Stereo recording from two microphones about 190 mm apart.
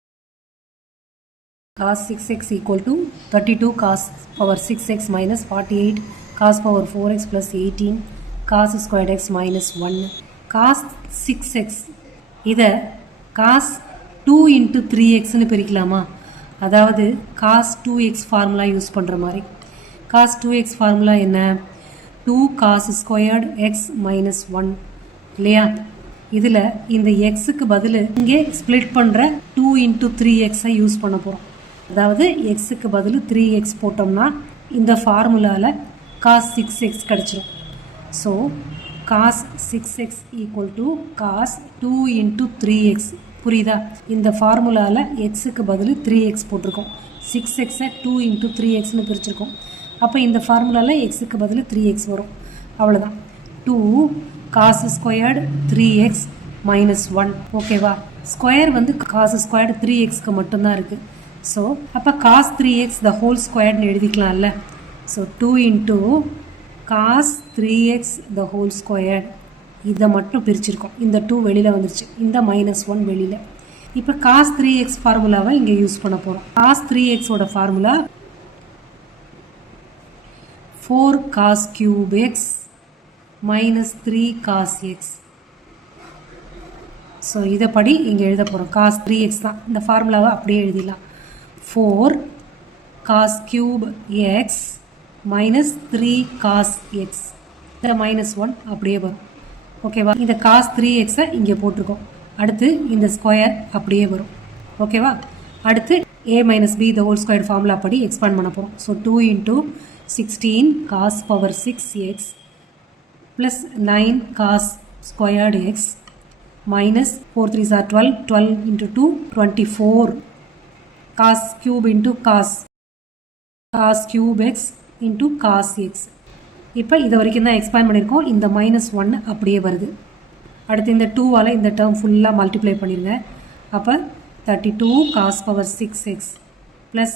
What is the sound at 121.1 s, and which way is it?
A woman's voice, 45° right (ahead or behind).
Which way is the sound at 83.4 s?
40° right (ahead or behind).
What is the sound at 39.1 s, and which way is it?
A woman's voice, 40° right (ahead or behind).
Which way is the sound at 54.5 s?
45° right (ahead or behind).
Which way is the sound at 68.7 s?
40° right (ahead or behind).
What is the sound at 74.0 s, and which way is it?
A woman's voice, 40° right (ahead or behind).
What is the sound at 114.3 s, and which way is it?
A woman's voice, 40° right (ahead or behind).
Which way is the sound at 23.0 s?
40° right (ahead or behind).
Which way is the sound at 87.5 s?
40° right (ahead or behind).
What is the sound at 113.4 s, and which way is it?
A woman's voice, 40° right (ahead or behind).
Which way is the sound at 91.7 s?
45° right (ahead or behind).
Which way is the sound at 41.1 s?
45° right (ahead or behind).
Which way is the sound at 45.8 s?
45° right (ahead or behind).